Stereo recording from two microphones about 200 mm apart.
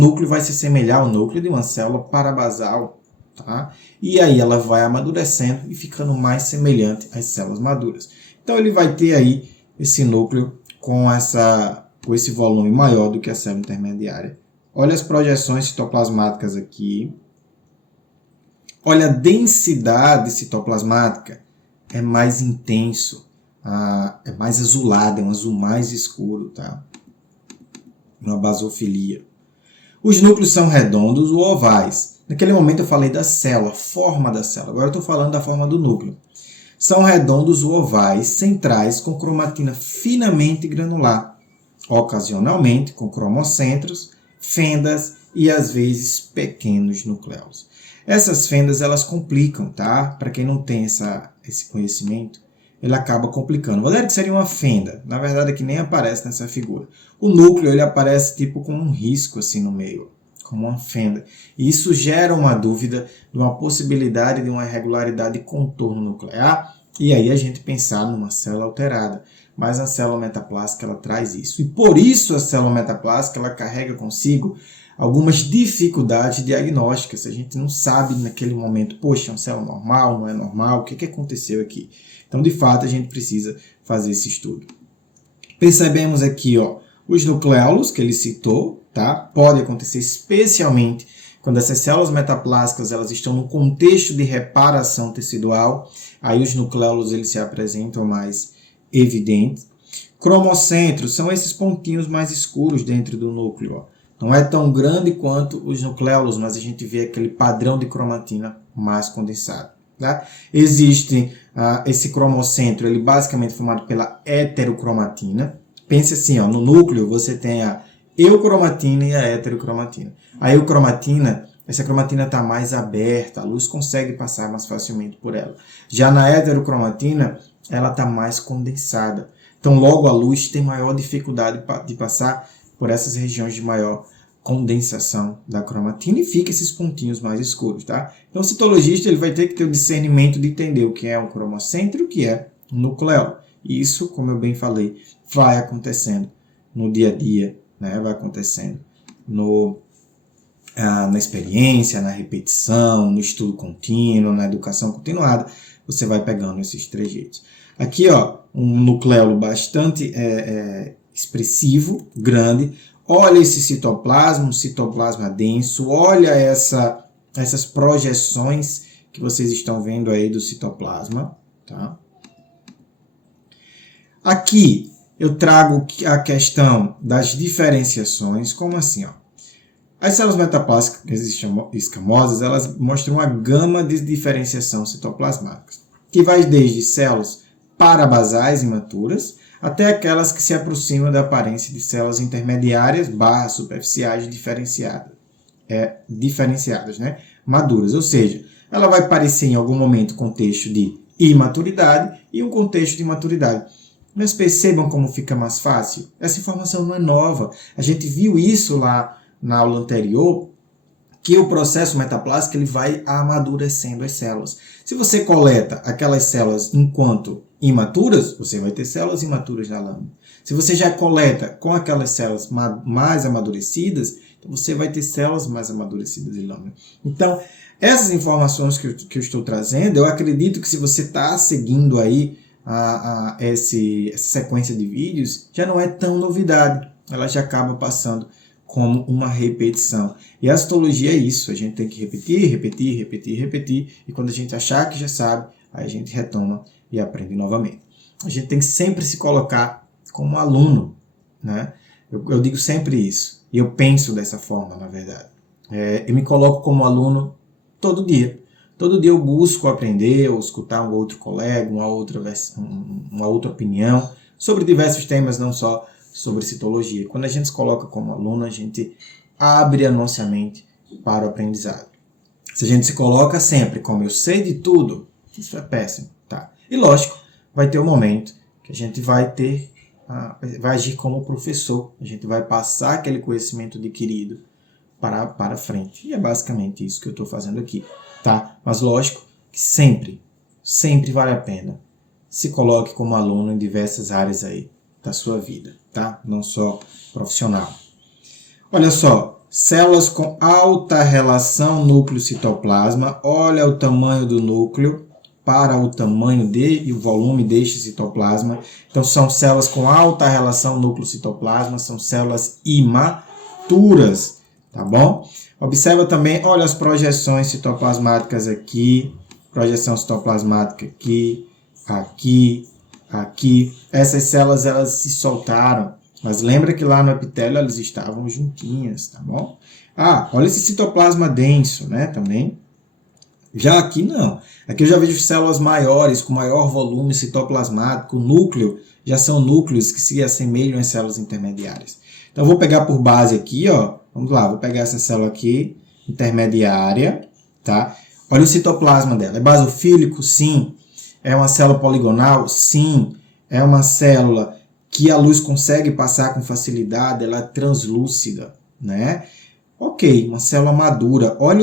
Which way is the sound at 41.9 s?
60° right (ahead or behind).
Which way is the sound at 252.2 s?
55° right (ahead or behind).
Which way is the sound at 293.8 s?
60° right (ahead or behind).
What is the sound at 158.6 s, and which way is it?
Speech, 55° right (ahead or behind).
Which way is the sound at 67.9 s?
55° right (ahead or behind).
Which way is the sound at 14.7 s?
55° right (ahead or behind).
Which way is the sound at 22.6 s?
55° right (ahead or behind).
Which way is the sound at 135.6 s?
60° right (ahead or behind).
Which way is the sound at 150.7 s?
55° right (ahead or behind).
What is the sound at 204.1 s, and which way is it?
Speech, 60° right (ahead or behind).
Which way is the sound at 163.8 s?
55° right (ahead or behind).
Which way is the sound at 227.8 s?
55° right (ahead or behind).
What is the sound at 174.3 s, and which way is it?
Speech, 60° right (ahead or behind).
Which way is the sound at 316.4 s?
55° right (ahead or behind).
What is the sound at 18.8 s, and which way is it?
Speech, 55° right (ahead or behind).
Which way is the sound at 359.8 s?
55° right (ahead or behind).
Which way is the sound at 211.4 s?
55° right (ahead or behind).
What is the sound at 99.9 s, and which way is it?
Speech, 60° right (ahead or behind).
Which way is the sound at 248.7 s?
60° right (ahead or behind).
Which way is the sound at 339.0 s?
60° right (ahead or behind).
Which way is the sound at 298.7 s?
60° right (ahead or behind).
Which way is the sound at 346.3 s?
55° right (ahead or behind).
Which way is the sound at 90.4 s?
60° right (ahead or behind).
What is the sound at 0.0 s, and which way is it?
Speech, 55° right (ahead or behind).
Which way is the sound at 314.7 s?
60° right (ahead or behind).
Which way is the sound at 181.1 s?
60° right (ahead or behind).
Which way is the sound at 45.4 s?
55° right (ahead or behind).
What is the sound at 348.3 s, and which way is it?
Speech, 60° right (ahead or behind).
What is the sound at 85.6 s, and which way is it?
Speech, 60° right (ahead or behind).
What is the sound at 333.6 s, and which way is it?
Speech, 60° right (ahead or behind).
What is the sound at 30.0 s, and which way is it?
A man's voice, 60° right (ahead or behind).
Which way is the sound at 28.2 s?
60° right (ahead or behind).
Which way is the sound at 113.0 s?
55° right (ahead or behind).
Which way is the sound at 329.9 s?
55° right (ahead or behind).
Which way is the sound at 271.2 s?
60° right (ahead or behind).